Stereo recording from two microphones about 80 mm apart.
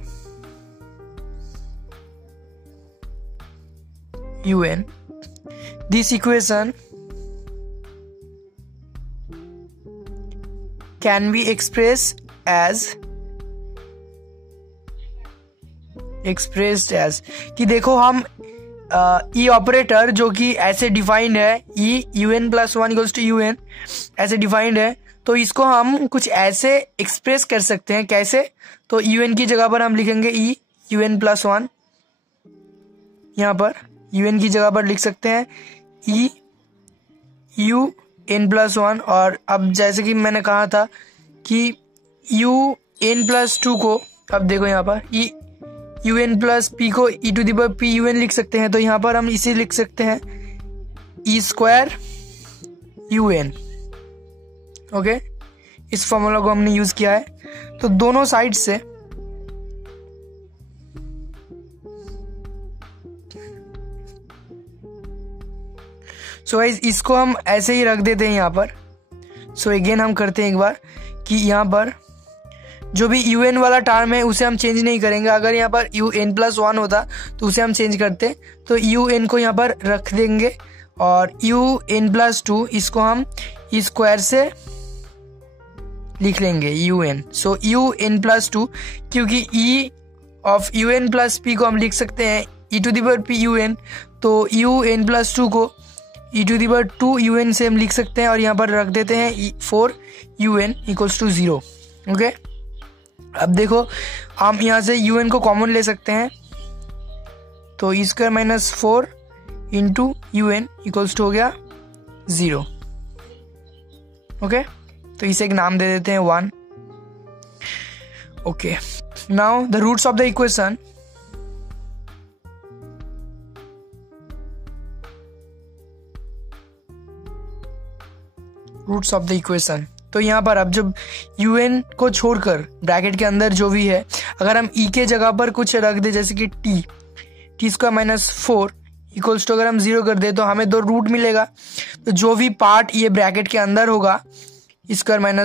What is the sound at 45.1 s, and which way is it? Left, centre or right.
Music, centre.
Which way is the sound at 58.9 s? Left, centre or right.
Centre.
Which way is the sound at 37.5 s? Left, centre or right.
Right.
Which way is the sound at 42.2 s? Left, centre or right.
Right.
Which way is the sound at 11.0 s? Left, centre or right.
Right.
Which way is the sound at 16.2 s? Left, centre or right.
Right.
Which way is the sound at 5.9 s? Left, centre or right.
Right.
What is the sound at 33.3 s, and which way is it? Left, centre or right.
Speech, right.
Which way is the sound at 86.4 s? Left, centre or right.
Right.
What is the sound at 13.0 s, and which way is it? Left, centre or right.
Music, centre.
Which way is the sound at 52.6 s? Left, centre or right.
Right.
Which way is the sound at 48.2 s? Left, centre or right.
Right.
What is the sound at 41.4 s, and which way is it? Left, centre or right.
Music, right.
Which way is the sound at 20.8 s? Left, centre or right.
Right.